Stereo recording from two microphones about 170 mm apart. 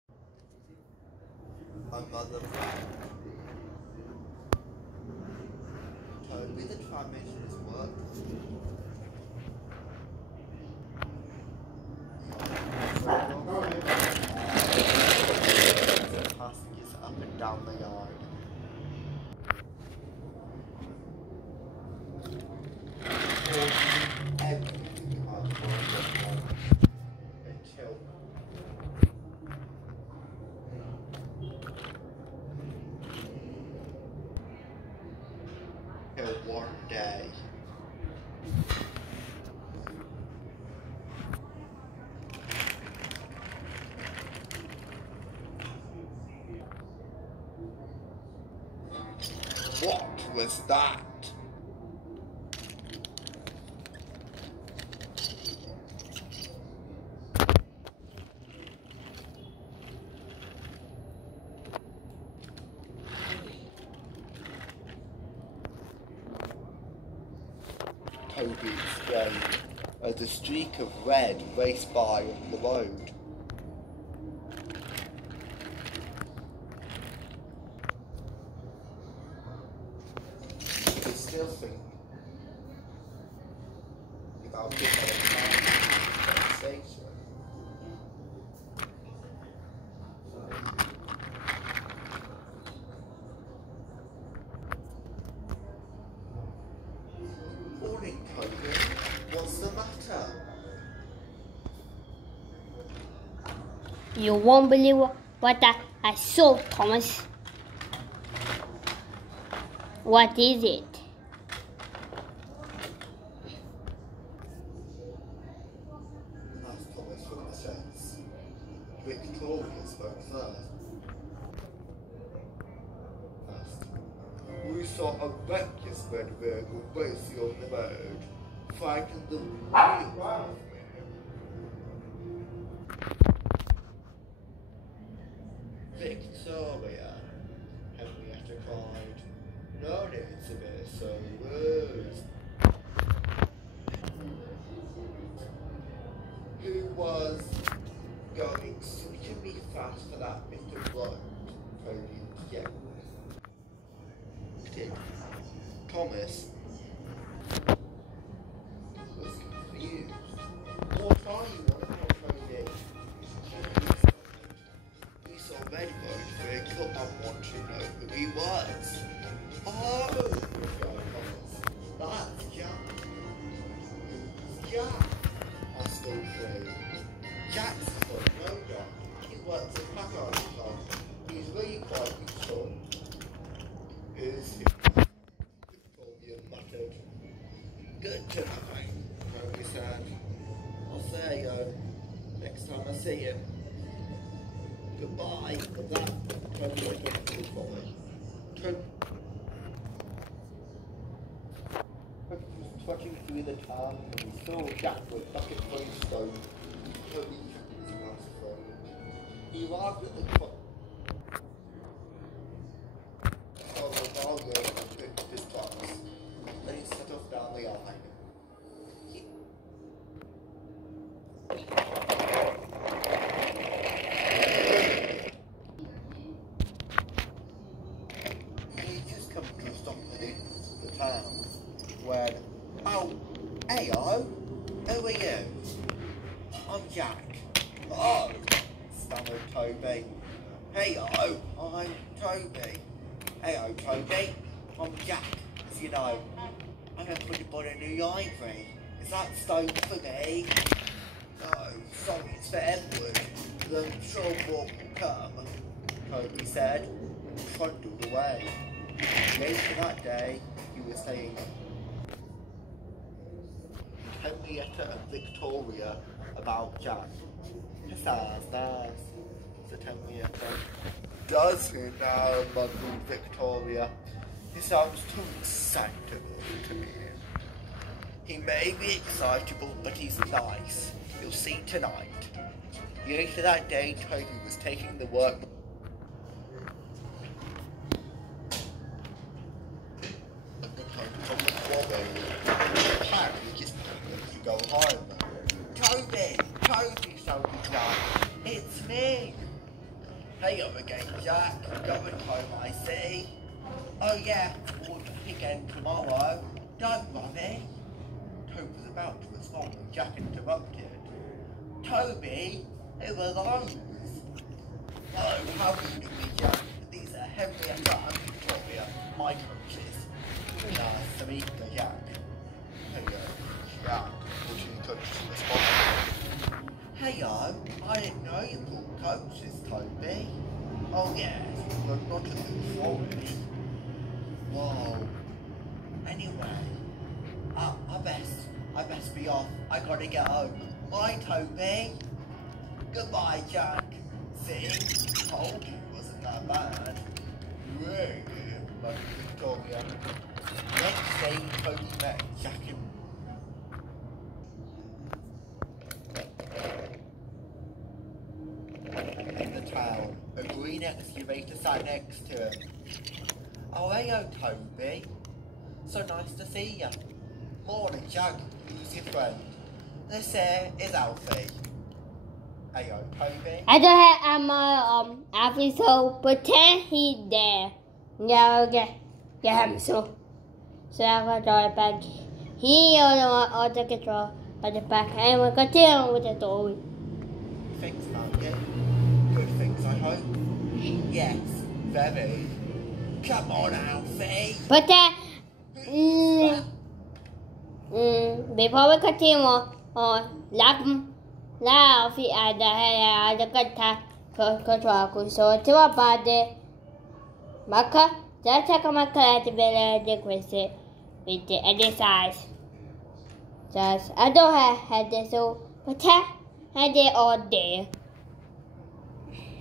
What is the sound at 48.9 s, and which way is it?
Music, 40° left (ahead or behind).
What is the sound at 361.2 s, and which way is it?
Speech, 60° right (ahead or behind).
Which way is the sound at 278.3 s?
55° left (ahead or behind).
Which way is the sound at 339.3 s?
50° right (ahead or behind).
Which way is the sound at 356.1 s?
5° right (ahead or behind).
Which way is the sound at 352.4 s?
60° right (ahead or behind).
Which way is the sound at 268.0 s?
55° left (ahead or behind).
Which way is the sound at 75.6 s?
60° right (ahead or behind).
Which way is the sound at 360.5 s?
55° right (ahead or behind).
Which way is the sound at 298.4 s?
50° right (ahead or behind).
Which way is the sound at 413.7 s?
10° left (ahead or behind).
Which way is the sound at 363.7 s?
65° right (ahead or behind).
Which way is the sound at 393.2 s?
50° right (ahead or behind).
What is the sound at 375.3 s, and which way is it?
A woman's voice, 5° left (ahead or behind).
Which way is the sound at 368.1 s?
60° right (ahead or behind).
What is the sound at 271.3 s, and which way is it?
Speech, 45° left (ahead or behind).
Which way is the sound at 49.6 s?
25° left (ahead or behind).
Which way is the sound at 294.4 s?
50° right (ahead or behind).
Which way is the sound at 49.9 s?
40° left (ahead or behind).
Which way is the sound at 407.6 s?
10° left (ahead or behind).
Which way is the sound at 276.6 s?
65° left (ahead or behind).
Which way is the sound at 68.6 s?
10° right (ahead or behind).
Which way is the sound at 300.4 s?
50° right (ahead or behind).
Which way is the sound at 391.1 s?
50° right (ahead or behind).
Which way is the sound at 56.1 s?
60° right (ahead or behind).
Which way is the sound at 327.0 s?
50° right (ahead or behind).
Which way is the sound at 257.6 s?
90° left.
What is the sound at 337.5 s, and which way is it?
A man's voice, 55° right (ahead or behind).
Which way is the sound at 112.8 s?
Centre (ahead or behind).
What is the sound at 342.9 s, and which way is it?
Speech, 50° right (ahead or behind).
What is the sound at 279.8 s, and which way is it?
Speech, 50° left (ahead or behind).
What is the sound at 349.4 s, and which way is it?
Speech, 60° right (ahead or behind).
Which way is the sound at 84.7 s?
55° left (ahead or behind).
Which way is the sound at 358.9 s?
5° right (ahead or behind).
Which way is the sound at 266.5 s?
50° left (ahead or behind).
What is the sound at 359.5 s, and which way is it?
Vehicle, 60° right (ahead or behind).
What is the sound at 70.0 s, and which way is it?
Speech, 40° left (ahead or behind).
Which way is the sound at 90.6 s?
30° left (ahead or behind).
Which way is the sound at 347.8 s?
50° right (ahead or behind).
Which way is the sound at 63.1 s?
25° right (ahead or behind).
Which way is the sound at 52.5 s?
10° left (ahead or behind).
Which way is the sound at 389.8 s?
45° right (ahead or behind).